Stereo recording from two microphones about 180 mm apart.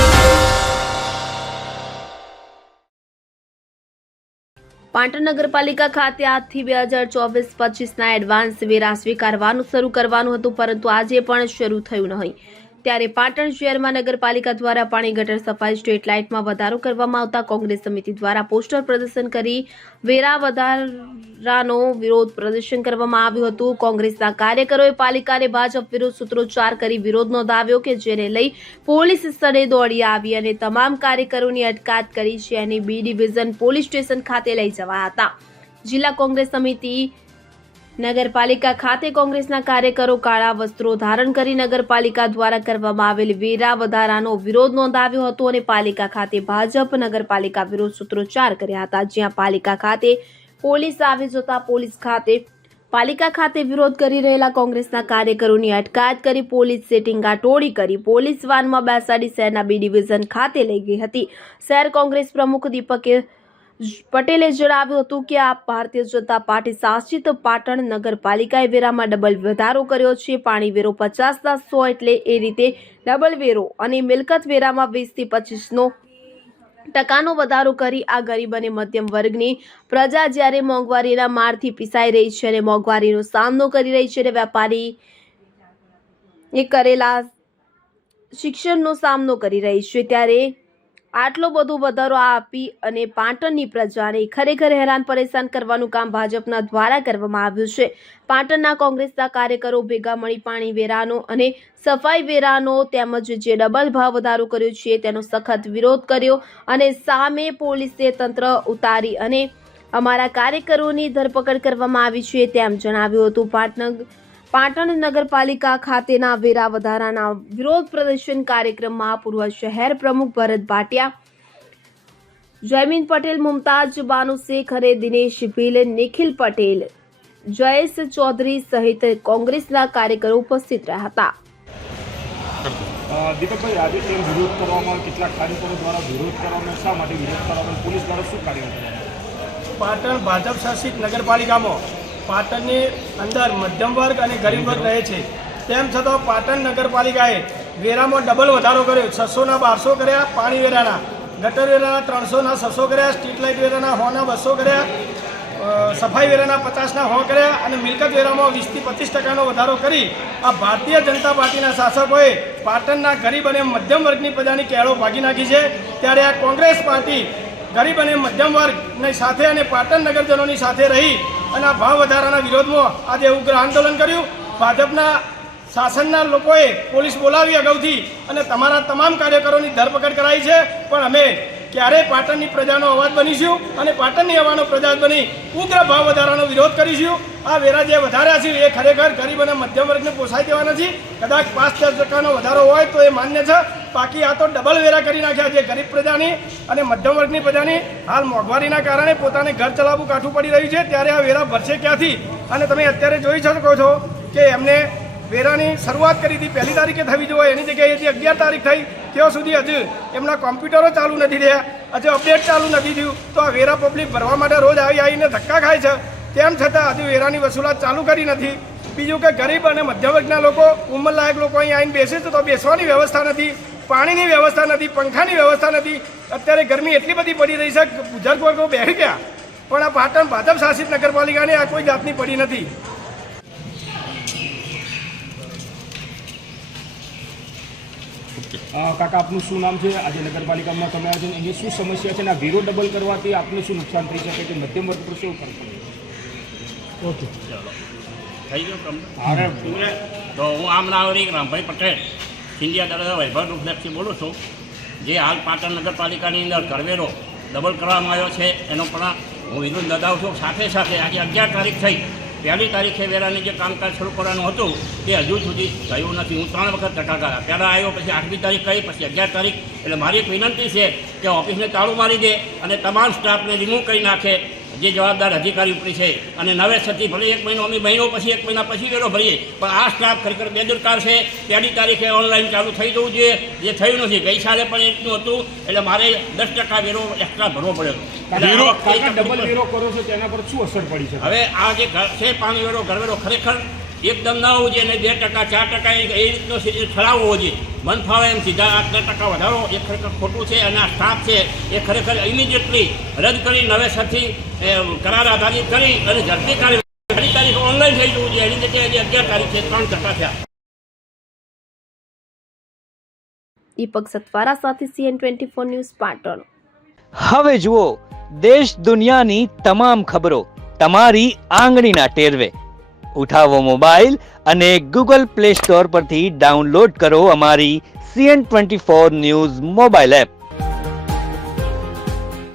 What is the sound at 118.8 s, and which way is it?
A woman's voice, 10° left (ahead or behind).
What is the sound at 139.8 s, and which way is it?
Speech, 10° right (ahead or behind).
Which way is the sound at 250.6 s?
30° right (ahead or behind).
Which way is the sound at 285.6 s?
30° right (ahead or behind).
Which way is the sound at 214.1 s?
Centre (ahead or behind).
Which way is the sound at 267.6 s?
25° right (ahead or behind).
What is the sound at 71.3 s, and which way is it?
A woman's voice, 10° left (ahead or behind).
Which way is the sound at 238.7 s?
55° right (ahead or behind).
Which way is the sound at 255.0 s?
30° right (ahead or behind).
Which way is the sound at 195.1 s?
25° right (ahead or behind).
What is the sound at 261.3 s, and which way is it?
A man's voice, 30° right (ahead or behind).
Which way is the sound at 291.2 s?
25° right (ahead or behind).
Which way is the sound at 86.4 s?
Centre (ahead or behind).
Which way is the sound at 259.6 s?
30° right (ahead or behind).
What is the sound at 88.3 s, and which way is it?
A woman's voice, centre (ahead or behind).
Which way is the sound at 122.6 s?
10° left (ahead or behind).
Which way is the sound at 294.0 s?
30° right (ahead or behind).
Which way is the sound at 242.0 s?
60° right (ahead or behind).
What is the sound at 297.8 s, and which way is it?
A man's voice, 30° right (ahead or behind).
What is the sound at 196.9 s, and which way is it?
A man's voice, 5° right (ahead or behind).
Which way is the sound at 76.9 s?
5° left (ahead or behind).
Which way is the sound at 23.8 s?
5° left (ahead or behind).